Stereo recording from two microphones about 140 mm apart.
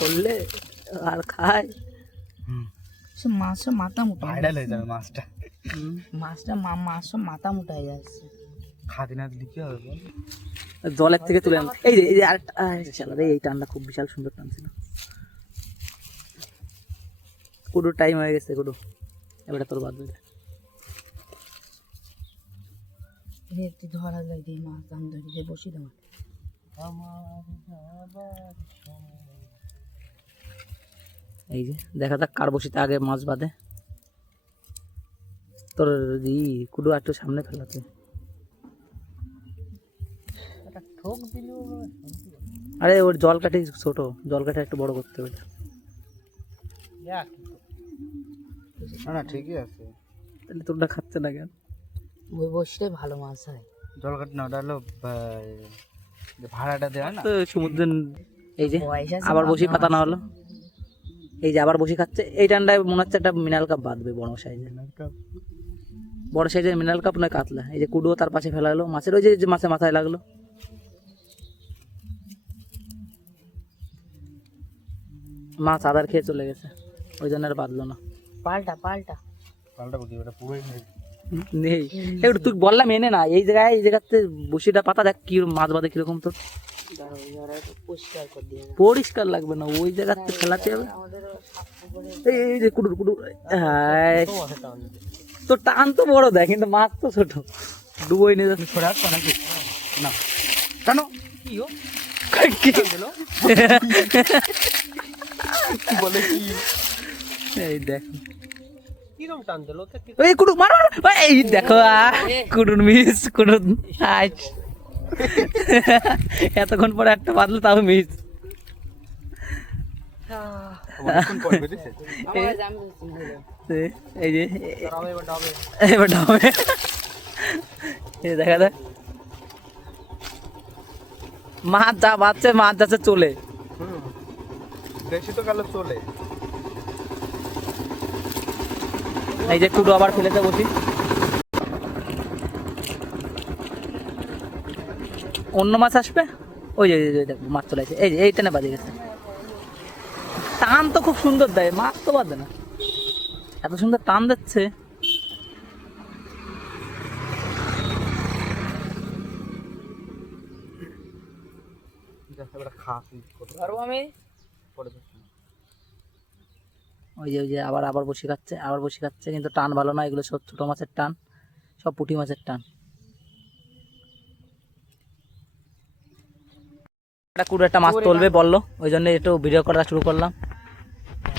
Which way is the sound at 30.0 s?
90° left.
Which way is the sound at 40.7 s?
15° left (ahead or behind).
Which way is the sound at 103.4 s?
5° right (ahead or behind).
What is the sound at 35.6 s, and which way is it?
Speech, 20° left (ahead or behind).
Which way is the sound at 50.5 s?
25° left (ahead or behind).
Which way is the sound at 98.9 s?
55° left (ahead or behind).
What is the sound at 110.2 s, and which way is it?
Speech, 15° left (ahead or behind).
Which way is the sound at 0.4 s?
40° left (ahead or behind).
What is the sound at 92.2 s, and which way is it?
Speech, 25° left (ahead or behind).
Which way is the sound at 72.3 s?
55° left (ahead or behind).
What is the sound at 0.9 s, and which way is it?
Speech, 15° left (ahead or behind).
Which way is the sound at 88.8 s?
20° left (ahead or behind).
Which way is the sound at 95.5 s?
15° left (ahead or behind).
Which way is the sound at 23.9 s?
35° left (ahead or behind).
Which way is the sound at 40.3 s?
40° left (ahead or behind).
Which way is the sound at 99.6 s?
50° left (ahead or behind).